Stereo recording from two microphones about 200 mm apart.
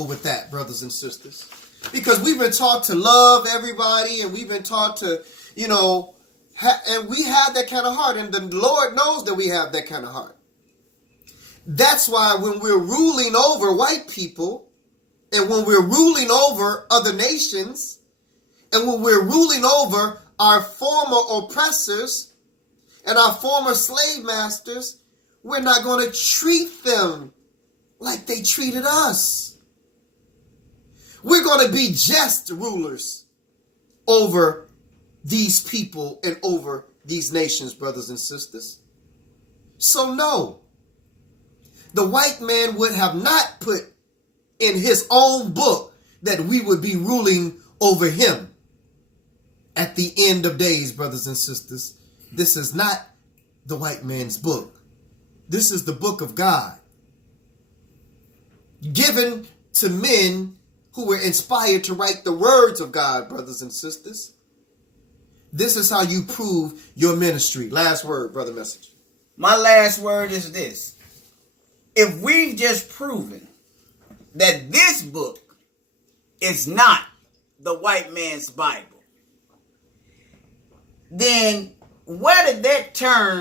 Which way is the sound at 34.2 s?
20° left (ahead or behind).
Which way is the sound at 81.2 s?
10° right (ahead or behind).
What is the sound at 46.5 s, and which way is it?
Speech, 20° left (ahead or behind).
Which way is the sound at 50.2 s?
25° left (ahead or behind).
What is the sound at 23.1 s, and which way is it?
Speech, 25° left (ahead or behind).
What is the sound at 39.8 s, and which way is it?
Speech, 25° left (ahead or behind).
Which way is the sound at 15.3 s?
20° left (ahead or behind).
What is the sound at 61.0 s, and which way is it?
Speech, 25° left (ahead or behind).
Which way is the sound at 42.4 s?
20° left (ahead or behind).